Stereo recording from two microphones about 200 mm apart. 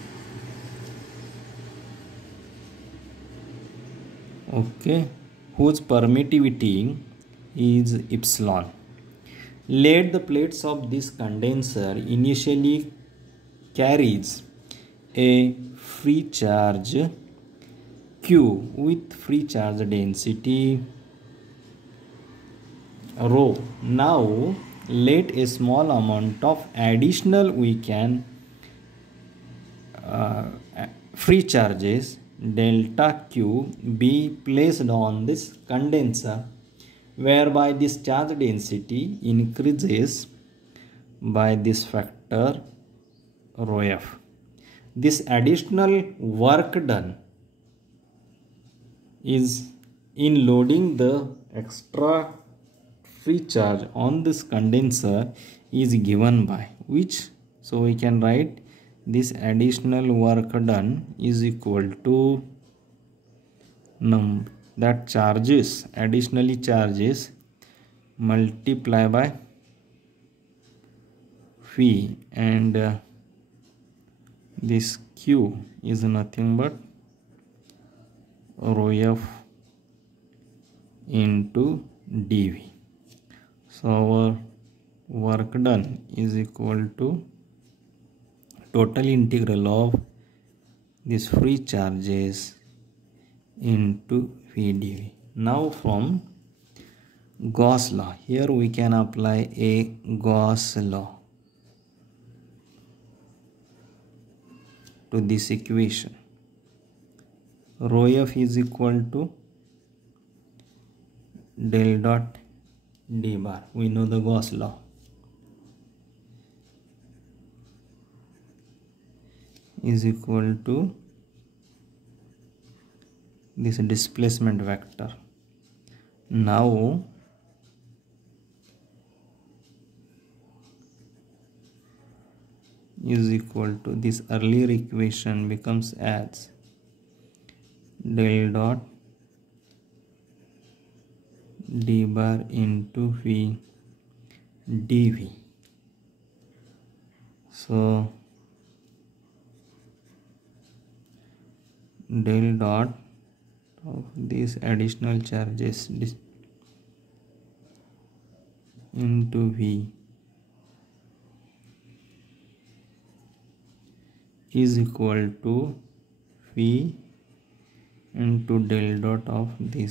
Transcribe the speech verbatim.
okay, whose permittivity is epsilon. Let the plates of this condenser initially carries a free charge Q with free charge density rho. Now let a small amount of additional we can uh, free charges delta Q be placed on this condenser, whereby this charge density increases by this factor rho f. This additional work done is in loading the extra free charge on this condenser is given by which, so we can write this additional work done is equal to num that charges additionally charges multiply by phi, and uh, this Q is nothing but rho f into dV. So our work done is equal to total integral of this free charges into phi dV. Now from Gauss law, here we can apply a Gauss law to this equation. Rho f is equal to del dot d bar. We know the Gauss law. Is equal to this displacement vector. Now is equal to this earlier equation becomes as del dot d bar into phi dV. So del dot of these additional charges into V is equal to phi into del dot of this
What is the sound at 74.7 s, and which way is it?
Speech, 45° right (ahead or behind).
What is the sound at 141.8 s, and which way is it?
Speech, 40° right (ahead or behind).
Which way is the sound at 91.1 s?
45° right (ahead or behind).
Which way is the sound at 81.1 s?
45° right (ahead or behind).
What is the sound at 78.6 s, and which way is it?
Speech, 45° right (ahead or behind).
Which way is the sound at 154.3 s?
40° right (ahead or behind).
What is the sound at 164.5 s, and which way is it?
Speech, 45° right (ahead or behind).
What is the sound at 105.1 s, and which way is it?
Speech, 45° right (ahead or behind).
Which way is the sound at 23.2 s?
30° right (ahead or behind).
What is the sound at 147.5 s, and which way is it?
Speech, 40° right (ahead or behind).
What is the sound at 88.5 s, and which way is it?
Speech, 45° right (ahead or behind).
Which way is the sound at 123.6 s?
40° right (ahead or behind).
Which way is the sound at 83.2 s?
45° right (ahead or behind).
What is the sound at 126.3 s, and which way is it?
Speech, 40° right (ahead or behind).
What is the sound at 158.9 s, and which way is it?
Speech, 40° right (ahead or behind).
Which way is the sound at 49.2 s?
35° right (ahead or behind).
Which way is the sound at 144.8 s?
45° right (ahead or behind).